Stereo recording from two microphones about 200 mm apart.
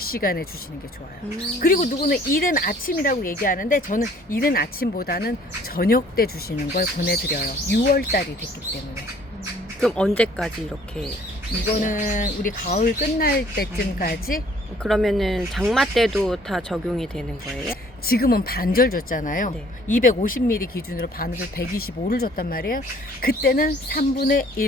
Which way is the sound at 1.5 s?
45° left (ahead or behind).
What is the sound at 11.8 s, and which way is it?
Chirp, 40° left (ahead or behind).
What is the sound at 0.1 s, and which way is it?
Speech, 50° left (ahead or behind).